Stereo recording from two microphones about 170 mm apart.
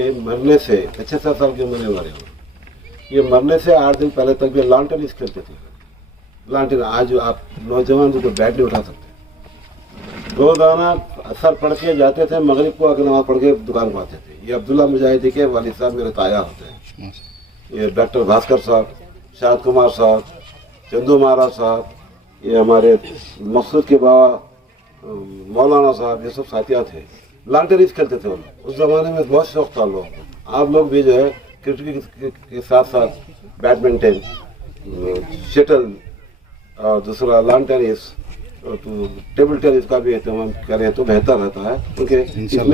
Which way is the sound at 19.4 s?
45° right (ahead or behind).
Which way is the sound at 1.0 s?
40° right (ahead or behind).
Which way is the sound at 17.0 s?
55° right (ahead or behind).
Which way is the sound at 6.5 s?
45° right (ahead or behind).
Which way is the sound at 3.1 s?
30° right (ahead or behind).